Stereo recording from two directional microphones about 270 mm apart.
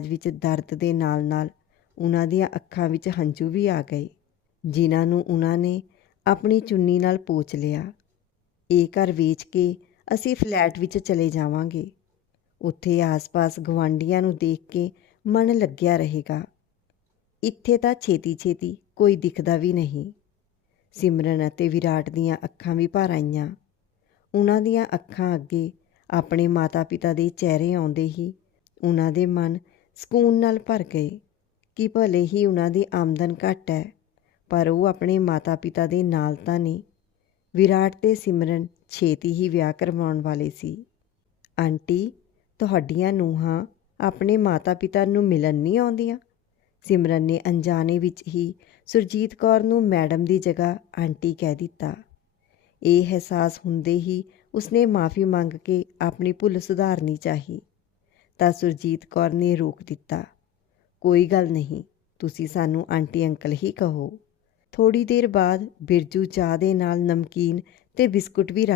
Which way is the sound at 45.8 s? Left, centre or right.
Left.